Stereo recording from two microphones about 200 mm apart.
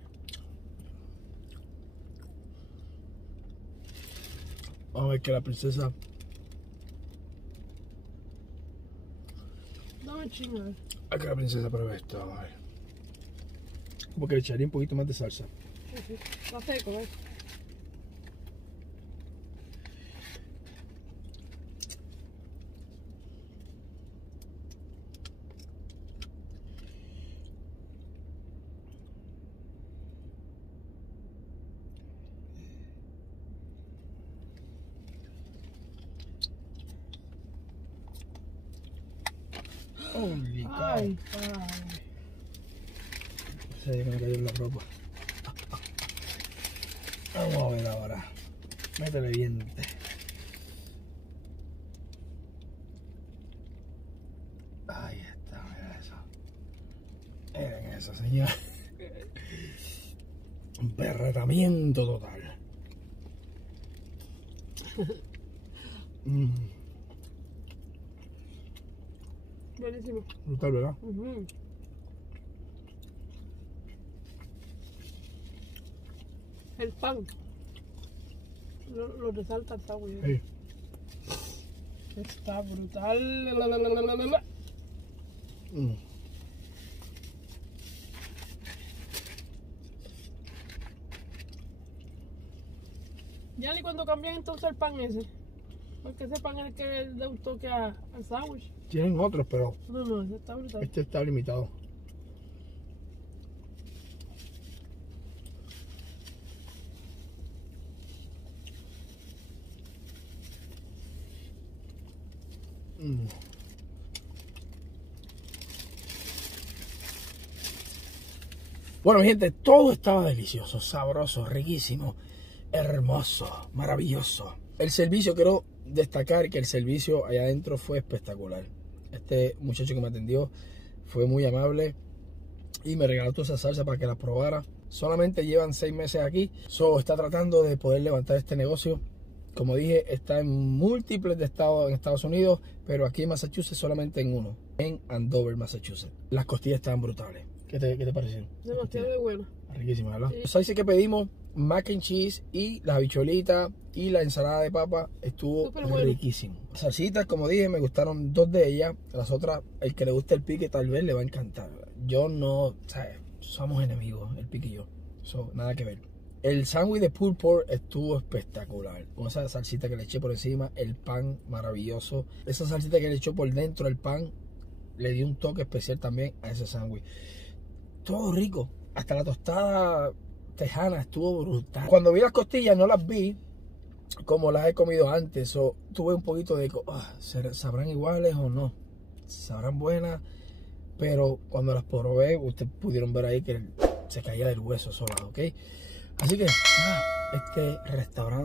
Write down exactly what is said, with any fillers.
Vamos a ver que la princesa. Dame chingar. A que la princesa pruebe esto, vamos a ver. Como que le echaría un poquito más de salsa. Sí, sí. Más seco, ¿ves? Holy cow. Ay, padre. Se ve que me cayó en la ropa. Vamos a ver ahora. Métele diente. Ahí está, mira eso. Miren eso, señor. Un berretamiento total. mm. Buenísimo. Brutal, ¿verdad? Uh-huh. El pan lo, lo resalta, está muy bien. Sí. Está brutal. La, la, la, la, la, la. Mm. Ya ni cuando cambian entonces el pan ese, porque ese pan es el que le da un toque al sándwich. Tienen otros, pero no, no, este está brutal. Este está limitado. Mm. Bueno, mi gente, todo estaba delicioso, sabroso, riquísimo, hermoso, maravilloso. El servicio, quiero destacar que el servicio allá adentro fue espectacular. Este muchacho que me atendió fue muy amable y me regaló toda esa salsa para que la probara. Solamente llevan seis meses aquí, so está tratando de poder levantar este negocio. Como dije, está en múltiples de estados en Estados Unidos, pero aquí en Massachusetts solamente en uno, en Andover, Massachusetts. Las costillas estaban brutales. ¿Qué te, qué te parecieron? Demasiado bueno. Riquísima, ¿verdad? Sí. Pues ahí sí que pedimos mac and cheese y las habichuelitas y la ensalada de papa. Estuvo riquísimo. Bueno. Salsitas, como dije, me gustaron dos de ellas. Las otras, el que le guste el pique tal vez le va a encantar. Yo no, ¿sabes? Somos enemigos, el pique y yo. So, nada que ver. El sándwich de pulled pork estuvo espectacular. Con esa salsita que le eché por encima, el pan maravilloso. Esa salsita que le echó por dentro el pan le dio un toque especial también a ese sándwich. Todo rico. Hasta la tostada tejana estuvo brutal. Cuando vi las costillas no las vi como las he comido antes. O tuve un poquito de... Oh, ¿sabrán iguales o no? ¿Sabrán buenas? Pero cuando las probé, ustedes pudieron ver ahí que se caía del hueso sola, ¿ok? Así que, ah, este restaurante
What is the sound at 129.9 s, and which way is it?
A man's voice, 15° left (ahead or behind).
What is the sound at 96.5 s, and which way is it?
Speech, 15° right (ahead or behind).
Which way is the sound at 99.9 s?
15° right (ahead or behind).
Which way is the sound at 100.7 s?
10° left (ahead or behind).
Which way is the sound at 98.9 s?
10° left (ahead or behind).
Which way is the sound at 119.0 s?
10° left (ahead or behind).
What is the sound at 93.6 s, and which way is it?
Speech, 15° right (ahead or behind).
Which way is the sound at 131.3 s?
55° left (ahead or behind).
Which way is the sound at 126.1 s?
50° left (ahead or behind).